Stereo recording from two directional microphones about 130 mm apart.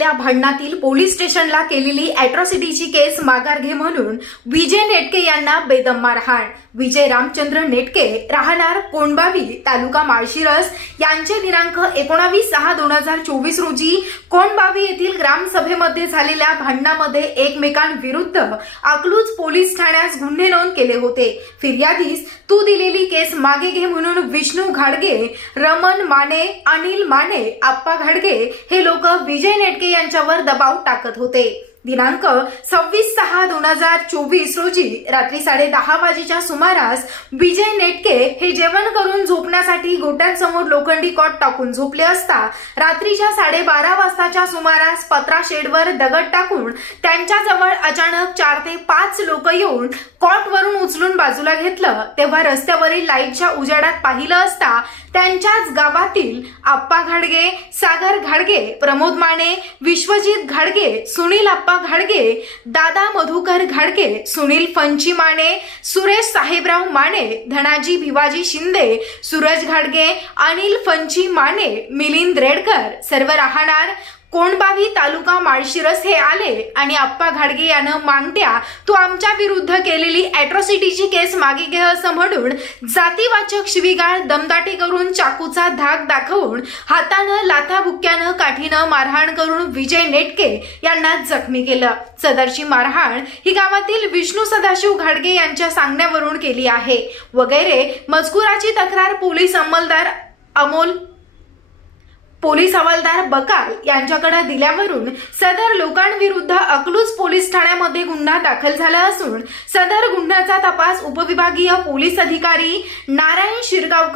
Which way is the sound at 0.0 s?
15° right (ahead or behind).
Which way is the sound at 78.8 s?
Centre (ahead or behind).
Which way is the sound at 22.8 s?
15° right (ahead or behind).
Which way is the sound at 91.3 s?
15° right (ahead or behind).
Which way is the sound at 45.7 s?
15° right (ahead or behind).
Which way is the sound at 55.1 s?
15° right (ahead or behind).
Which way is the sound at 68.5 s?
10° right (ahead or behind).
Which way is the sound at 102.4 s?
10° right (ahead or behind).